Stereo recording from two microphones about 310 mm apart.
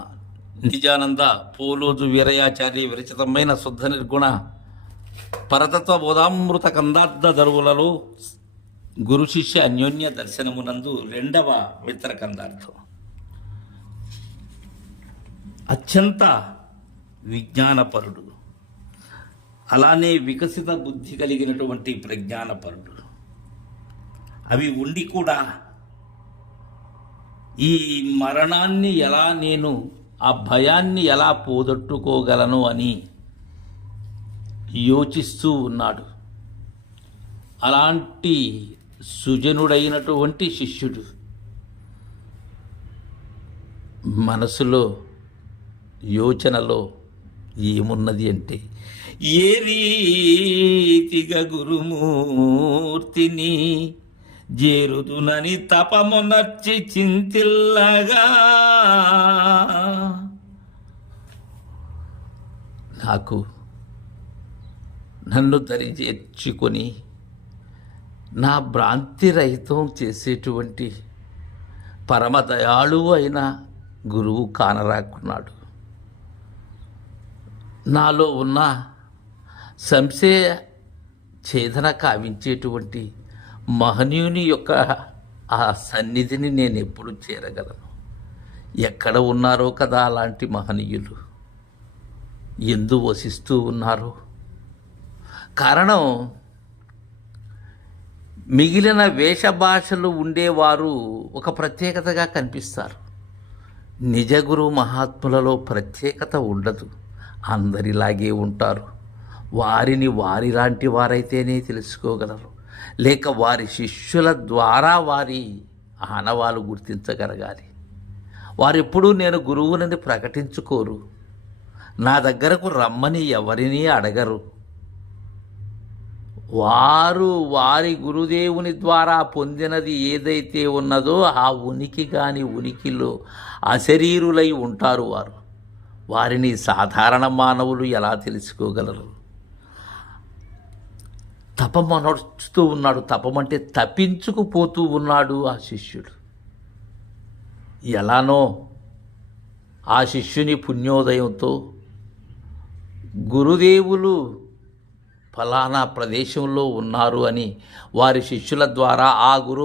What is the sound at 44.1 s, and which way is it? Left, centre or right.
A man's voice, centre.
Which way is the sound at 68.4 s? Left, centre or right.
Centre.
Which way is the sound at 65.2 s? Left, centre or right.
Centre.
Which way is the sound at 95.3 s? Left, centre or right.
Centre.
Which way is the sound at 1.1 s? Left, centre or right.
Centre.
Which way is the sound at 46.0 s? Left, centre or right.
Centre.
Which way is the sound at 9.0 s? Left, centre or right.
Left.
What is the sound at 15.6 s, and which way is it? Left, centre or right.
A man's voice, left.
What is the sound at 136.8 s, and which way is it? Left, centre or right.
Speech, centre.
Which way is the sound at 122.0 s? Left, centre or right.
Centre.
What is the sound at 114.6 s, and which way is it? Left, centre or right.
A man's voice, centre.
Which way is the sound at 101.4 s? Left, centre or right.
Centre.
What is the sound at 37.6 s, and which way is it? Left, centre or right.
A man's voice, centre.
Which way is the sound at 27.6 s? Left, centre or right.
Left.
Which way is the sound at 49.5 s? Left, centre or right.
Left.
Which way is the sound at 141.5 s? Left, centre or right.
Centre.